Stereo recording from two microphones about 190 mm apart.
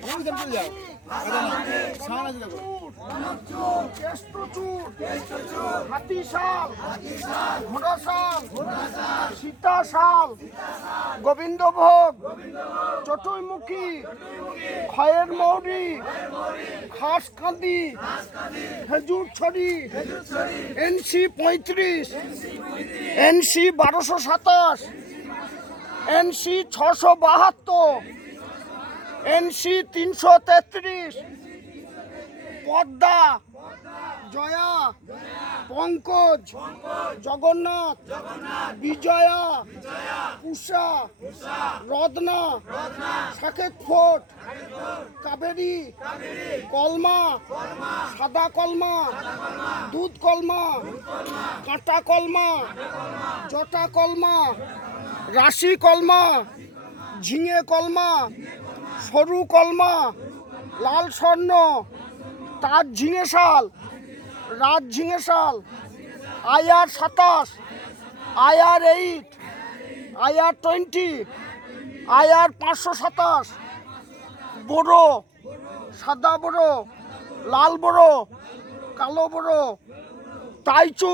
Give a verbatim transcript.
সীতাশাল, গোবিন্দভোগ, চটুইমুখী, খয়ের মৌরি, খাসকাঁদি, খেজুর ছড়ি, এনসি পঁয়ত্রিশ, এনসি বারোশো সাতাশ, এনসি ছশো বাহাত্তর, এনসি তিনশো তেত্রিশ, পদ্মা, জয়া, পঙ্কজ, জগন্নাথ, বিজয়া, উষা, রত্না, সাকেত ফোর্ট, কাবেরী, কলমা, সাদা কলমা, দুধ কলমা, কাঁটা কলমা, জটা কলমা, রাশি কলমা, ঝিঙে কলমা, সরু কলমা, লাল স্বর্ণ, তাজ ঝিঙে শাল, রাজ ঝিঙে শাল, আয়ার সাতাশ, আয়ার এইট, আয়ার টোয়েন্টি, আয়ার পাঁচশো সাতাশ, বড়ো, সাদা বড়ো, লাল বড়ো, কালো বড়ো, টাইচু।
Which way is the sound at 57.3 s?
45° left (ahead or behind).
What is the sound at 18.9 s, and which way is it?
Speech, 35° left (ahead or behind).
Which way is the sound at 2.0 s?
35° left (ahead or behind).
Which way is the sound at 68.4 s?
25° left (ahead or behind).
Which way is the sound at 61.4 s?
40° left (ahead or behind).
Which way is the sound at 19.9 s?
20° left (ahead or behind).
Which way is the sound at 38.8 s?
40° left (ahead or behind).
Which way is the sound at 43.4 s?
40° left (ahead or behind).